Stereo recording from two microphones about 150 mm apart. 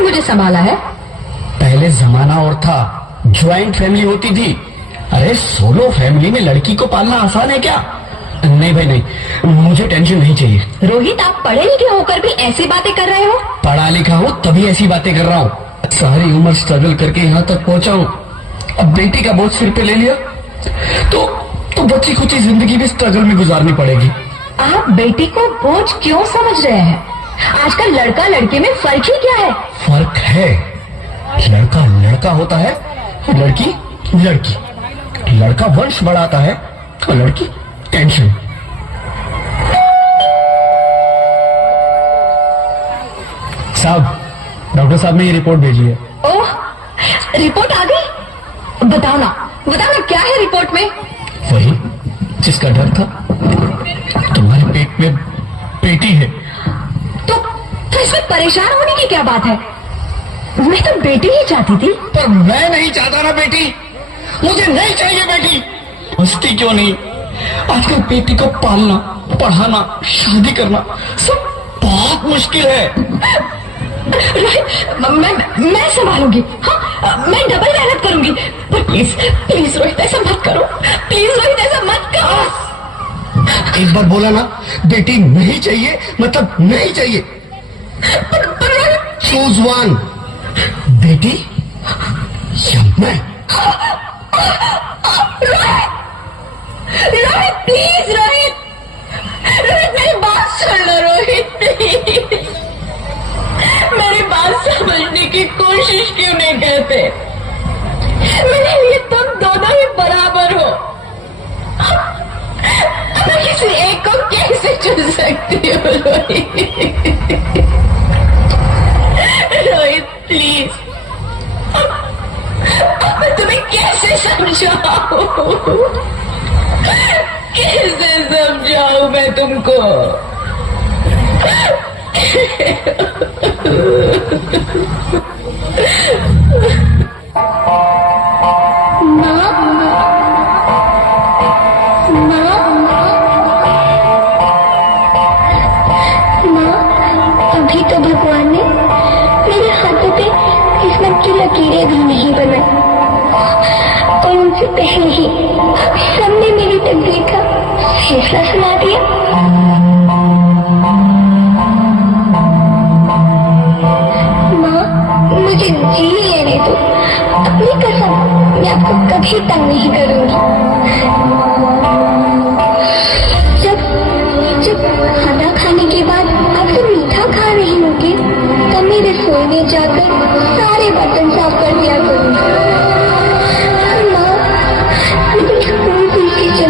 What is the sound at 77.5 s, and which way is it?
Speech, 55° right (ahead or behind).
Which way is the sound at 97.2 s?
70° right (ahead or behind).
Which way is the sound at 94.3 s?
70° right (ahead or behind).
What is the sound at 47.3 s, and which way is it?
Speech, 55° right (ahead or behind).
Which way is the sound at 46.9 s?
55° right (ahead or behind).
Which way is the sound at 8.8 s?
60° right (ahead or behind).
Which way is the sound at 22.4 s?
60° right (ahead or behind).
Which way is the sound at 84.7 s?
25° left (ahead or behind).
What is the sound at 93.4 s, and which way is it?
Snicker, 75° right (ahead or behind).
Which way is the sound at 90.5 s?
60° right (ahead or behind).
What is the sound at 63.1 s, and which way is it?
A man's voice, 60° right (ahead or behind).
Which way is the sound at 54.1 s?
60° right (ahead or behind).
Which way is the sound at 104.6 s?
45° right (ahead or behind).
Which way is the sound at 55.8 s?
55° right (ahead or behind).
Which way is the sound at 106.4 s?
50° right (ahead or behind).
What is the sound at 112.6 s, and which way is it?
Snicker, 55° right (ahead or behind).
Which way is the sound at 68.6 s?
55° right (ahead or behind).